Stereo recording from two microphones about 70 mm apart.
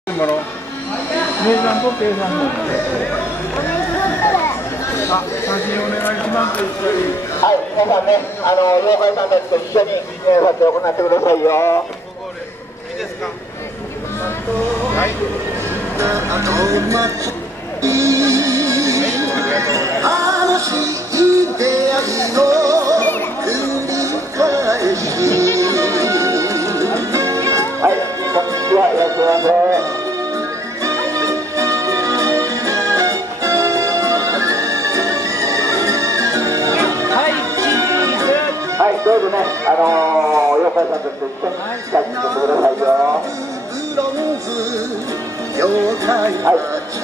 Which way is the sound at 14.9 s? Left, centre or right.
Left.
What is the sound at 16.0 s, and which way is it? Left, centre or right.
Music, right.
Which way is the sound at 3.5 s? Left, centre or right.
Left.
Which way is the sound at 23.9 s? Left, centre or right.
Right.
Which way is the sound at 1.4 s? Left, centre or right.
Left.